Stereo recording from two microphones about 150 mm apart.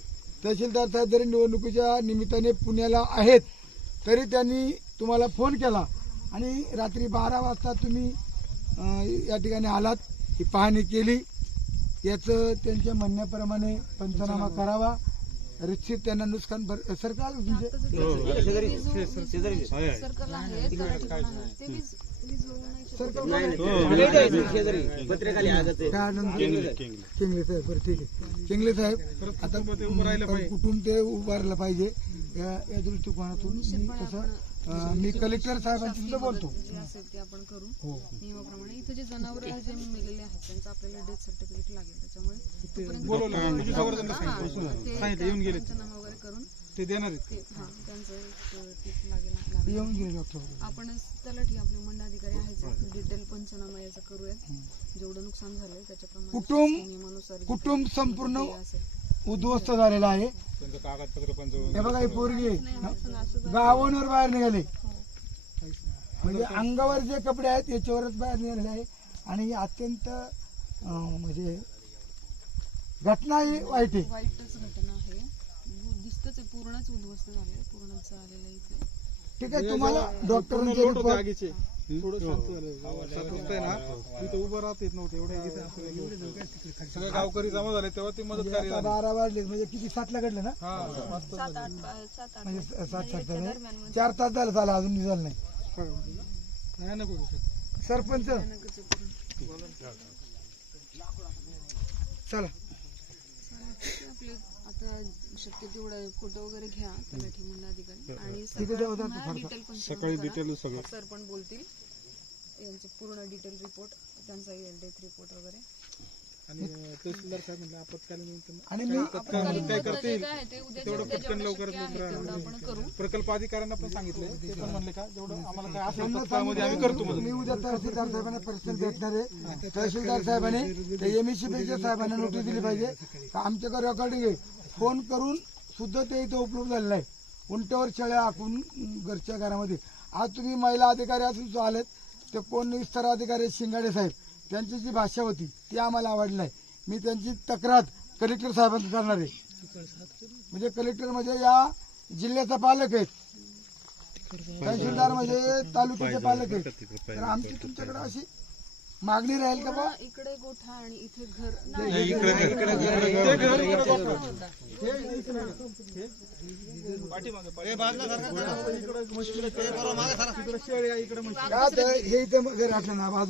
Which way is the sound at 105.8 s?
35° right (ahead or behind).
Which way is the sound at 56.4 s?
10° right (ahead or behind).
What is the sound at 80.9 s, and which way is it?
Speech, 50° right (ahead or behind).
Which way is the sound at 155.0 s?
20° right (ahead or behind).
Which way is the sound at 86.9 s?
30° right (ahead or behind).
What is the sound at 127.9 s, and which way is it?
Speech, 25° left (ahead or behind).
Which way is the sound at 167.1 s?
30° right (ahead or behind).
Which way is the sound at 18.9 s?
70° right (ahead or behind).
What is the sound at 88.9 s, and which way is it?
Cricket, 30° left (ahead or behind).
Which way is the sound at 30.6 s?
15° right (ahead or behind).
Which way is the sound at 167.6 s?
55° right (ahead or behind).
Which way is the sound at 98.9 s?
55° right (ahead or behind).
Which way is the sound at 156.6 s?
85° right.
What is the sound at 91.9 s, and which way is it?
Cricket, centre (ahead or behind).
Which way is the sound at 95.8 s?
75° right (ahead or behind).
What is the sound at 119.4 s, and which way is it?
Speech, 10° right (ahead or behind).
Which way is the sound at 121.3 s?
90° right.